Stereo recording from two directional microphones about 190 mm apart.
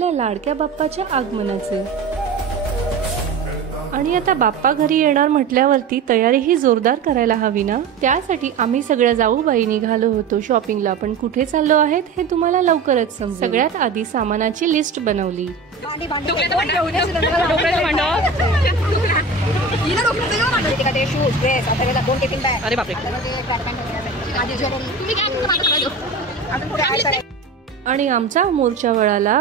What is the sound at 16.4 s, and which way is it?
Speech, 60° left (ahead or behind).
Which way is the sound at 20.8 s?
40° left (ahead or behind).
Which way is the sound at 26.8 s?
60° left (ahead or behind).